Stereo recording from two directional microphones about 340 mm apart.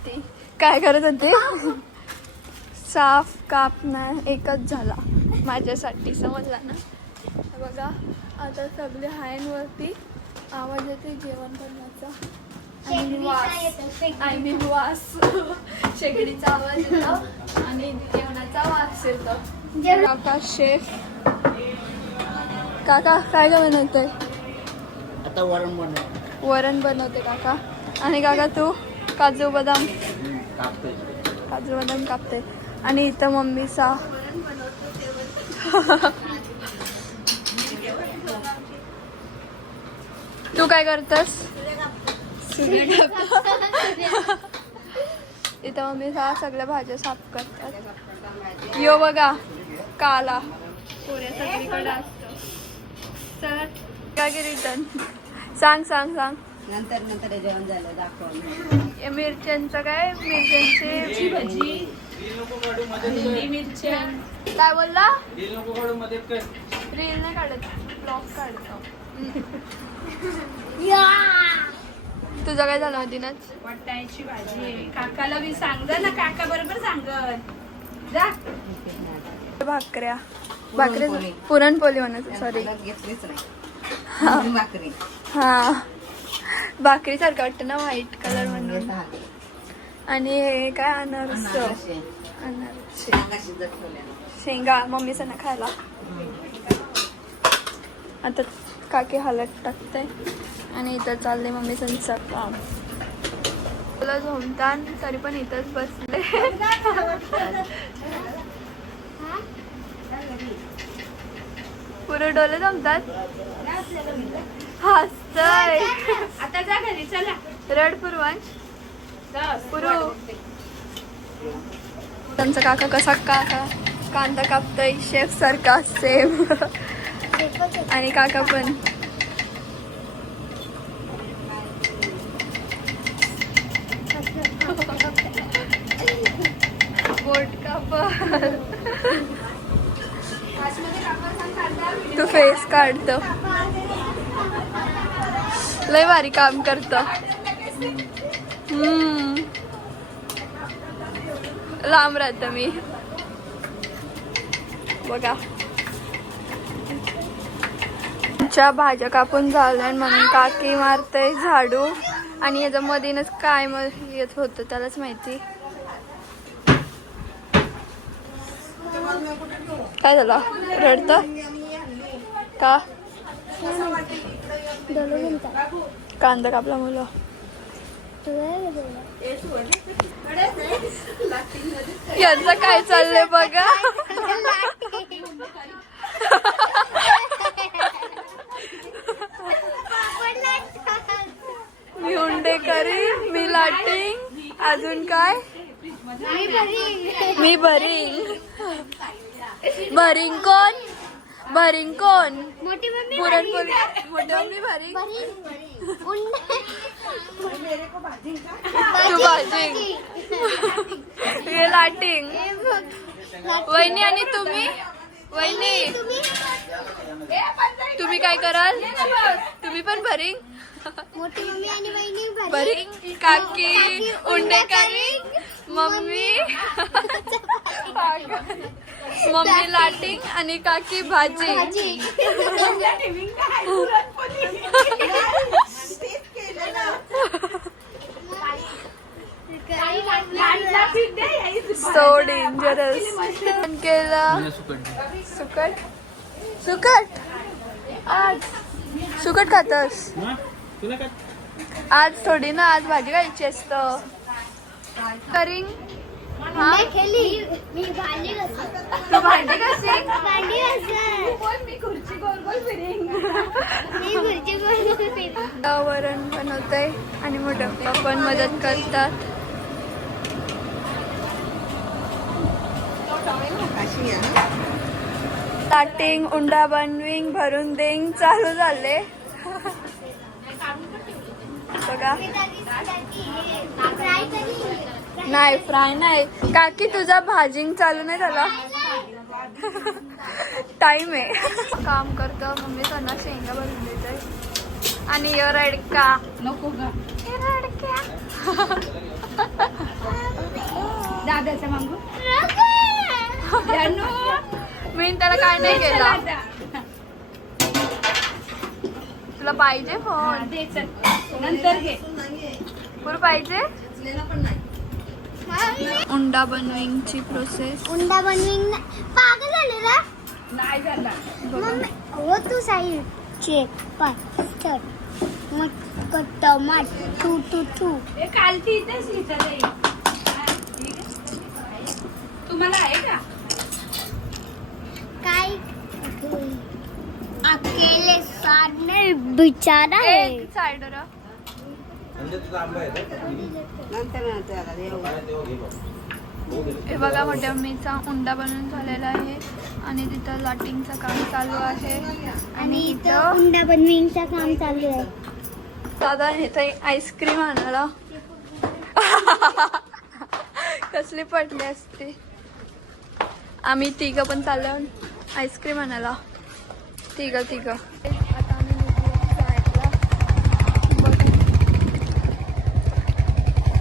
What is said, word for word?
काय करत होते? साफ कापणार एकच झाला माझ्यासाठी, समजला ना? बघा आता सगळे हायनवरती आवाज येते जेवण करण्याचा आणि वास आय मीन वास शेगडीचा आवाज येतो आणि जेवणाचा वास येतो. काका शेफ. काका काय काय बनवतोय? आता वरण बनवते. वरण बनवते काका. आणि काका तू? काजू बदाम कापते. काजू बदाम कापते. आणि इथं मम्मीचा तू काय करतस? इथं मम्मी ह्या सगळ्या भाज्या साफ करतात. यो बघा काला पोऱ्या सगळीकडे असतो. चला काय रिटर्न सांग सांग सांग नंतर नंतर जेवण झालं दाखव. मिरच्यांचं काय? मिरच्यांची भाजी. मिरच्या काय बोलला? रील नाही काढत, ब्लॉग काढतो. तुझं काय झालं होती ना? वाटायची भाजी. काकाला बी सांग ना, काका बरोबर सांगत जा. भाकऱ्या भाकरी पुरणपोळी म्हणत सॉरी घेतलीच नाही. भाकरी हा भाकरी सारखं वाटतं ना व्हाईट कलर म्हणून. आणि हे काय अनारस अनारस शेंगा मम्मीचं ना खायला. आता काकी हलत टाकते आणि इथं चालले मम्मी संसार काम. तुला झोमतान तरी पण इथंच बसले. पुरे डोले जमतात. हसतय आता जा घरी चला. रड पूर्वंश पुरू. त्यांचा काका कसा काका कांदा कापतोय शेफ सारखा सेम. आणि काका पण बोट काप. तू फेस काढतो. लय भारी काम करतो. हम्म लांब राहत मी. बघा भाज्या कापून झाल्या म्हणून काकी मारते झाडू. आणि याच्या मधीनच काय येत होतं त्यालाच माहिती. काय झालं? रडत का? कांदा कापला मुलं. यांचं काय चाललंय बघा. मी हुंडेकरी मी लाटिंग अजून काय मी भरिंग. भरिंग कोण? भरीन कोण? मोठी मम्मी पुरणपोळी. मोठी मम्मी भरीन. तू भाजिंग. हे लाटिंग. वहिनी आणि तुम्ही? वहिनी तुम्ही काय कराल? तुम्ही पण भरींग. मोठी मम्मी आणि वहिनी भरींग. काकी उंडे करिंग. मम्मी मम्मी लाटिंग आणि काकी भाजी. So dangerous. केलं सुकट. सुकट आज सुकट खातस? आज थोडी ना, आज भाजी खायची असतं. करिंग. हा खेळली मी भांडी घासी. तू भांडी घासी? भांडी घासी. बोल मी खुर्ची गोल गोल फिरिंग. मी खुर्ची गोल गोल फिरिंग. वरण बनवतंय आणि मोठे पप्पा पण मदत करतात. लाटिंग उंडा बनविंग भरून देईंग चालू झाले. बघा नाही फ्राय नाही. काकी तुझा भाजिंग चालू नाही झाला? टाइम आहे. काम करतं मम्मी त्यांना शेंगा भरून देते. आणि रडका नको ग. दादाचा मागू मी त्याला काय नाही केलं. तुला पाहिजे फोन? नंतर घे. पुरं पाहिजे. उंडा बनविंगची प्रोसेस. उंडा बनविंग पागल झालेला नाही झाला. मम्मी हो तू साई चेक पास्टर मग टमाट टू टू टू. हे कालची इथेच लिहितात. तुम्हाला आहे का काय? अकेले सामने बिचारा है. साइड रा हे बघा मोठ्या मम्मीचा उंडा बनवून झालेला आहे आणि तिथं लाटिंगचं काम चालू आहे आणि इथं उंडा बनविंगचं काम चालू आहे. दादा इथं आईस्क्रीम आणायला कसली पडली असते. आम्ही तिघं पण चाललो आईस्क्रीम आणायला. तिघं तिघं आता आम्ही निघू शाळेतला.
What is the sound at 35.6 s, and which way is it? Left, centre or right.
A woman's voice, centre.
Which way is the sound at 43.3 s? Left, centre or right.
Centre.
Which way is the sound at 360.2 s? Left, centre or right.
Centre.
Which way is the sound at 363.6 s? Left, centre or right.
Centre.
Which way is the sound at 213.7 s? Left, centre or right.
Centre.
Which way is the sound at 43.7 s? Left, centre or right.
Centre.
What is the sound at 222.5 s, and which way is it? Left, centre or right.
A woman's voice, centre.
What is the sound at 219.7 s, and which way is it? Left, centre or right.
A woman's voice, centre.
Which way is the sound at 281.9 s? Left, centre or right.
Centre.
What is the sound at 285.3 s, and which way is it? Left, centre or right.
A woman's voice, centre.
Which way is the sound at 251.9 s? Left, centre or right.
Centre.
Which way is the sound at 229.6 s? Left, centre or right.
Centre.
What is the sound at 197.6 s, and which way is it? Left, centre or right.
A woman's voice, centre.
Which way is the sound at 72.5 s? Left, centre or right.
Centre.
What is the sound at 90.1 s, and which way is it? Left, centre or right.
A woman's voice, centre.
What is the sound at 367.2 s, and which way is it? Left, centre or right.
A woman's voice, centre.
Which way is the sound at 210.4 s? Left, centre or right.
Centre.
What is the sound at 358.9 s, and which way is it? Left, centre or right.
Snicker, centre.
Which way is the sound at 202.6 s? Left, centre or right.
Left.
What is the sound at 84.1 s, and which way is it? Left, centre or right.
A woman's voice, centre.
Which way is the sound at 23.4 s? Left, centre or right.
Centre.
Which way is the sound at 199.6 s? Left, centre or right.
Left.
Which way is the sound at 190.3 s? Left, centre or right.
Left.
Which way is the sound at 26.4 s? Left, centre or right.
Centre.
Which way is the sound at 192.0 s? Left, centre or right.
Centre.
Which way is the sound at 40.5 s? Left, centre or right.
Centre.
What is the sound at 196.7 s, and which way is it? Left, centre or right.
A child's voice, left.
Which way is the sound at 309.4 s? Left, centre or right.
Centre.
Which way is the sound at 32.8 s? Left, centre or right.
Centre.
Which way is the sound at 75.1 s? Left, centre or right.
Centre.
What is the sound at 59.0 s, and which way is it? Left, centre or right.
Speech, centre.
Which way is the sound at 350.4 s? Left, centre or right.
Centre.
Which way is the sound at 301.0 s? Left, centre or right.
Centre.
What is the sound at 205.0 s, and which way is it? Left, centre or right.
A woman's voice, centre.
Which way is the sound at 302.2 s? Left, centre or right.
Centre.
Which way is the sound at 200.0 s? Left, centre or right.
Centre.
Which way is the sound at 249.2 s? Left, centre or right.
Centre.